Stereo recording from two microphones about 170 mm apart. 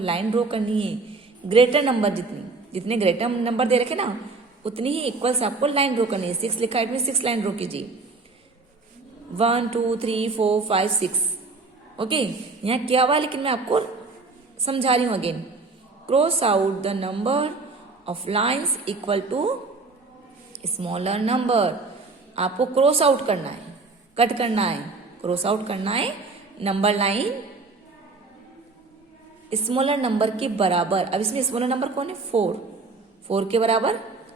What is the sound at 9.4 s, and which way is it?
A woman's voice, 35° right (ahead or behind).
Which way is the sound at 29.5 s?
35° right (ahead or behind).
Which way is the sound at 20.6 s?
35° right (ahead or behind).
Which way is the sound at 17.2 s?
35° right (ahead or behind).